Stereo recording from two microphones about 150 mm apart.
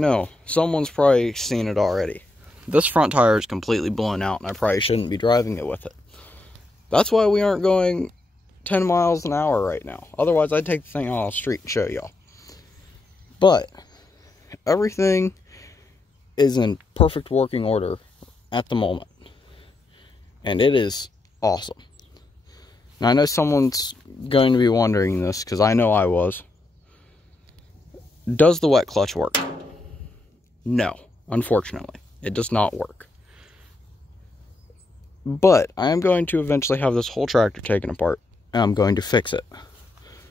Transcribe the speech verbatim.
No, someone's probably seen it already. This front tire is completely blown out and I probably shouldn't be driving it with it. That's why we aren't going ten miles an hour right now. Otherwise, I'd take the thing on the street and show y'all. But everything is in perfect working order at the moment. And it is awesome. Now, I know someone's going to be wondering this, because I know I was. Does the wet clutch work? No, unfortunately. It does not work. But I am going to eventually have this whole tractor taken apart, and I'm going to fix it.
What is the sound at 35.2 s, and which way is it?
Speech, 20° left (ahead or behind).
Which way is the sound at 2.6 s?
10° right (ahead or behind).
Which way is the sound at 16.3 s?
30° left (ahead or behind).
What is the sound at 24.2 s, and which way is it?
Speech, 35° left (ahead or behind).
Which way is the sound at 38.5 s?
30° left (ahead or behind).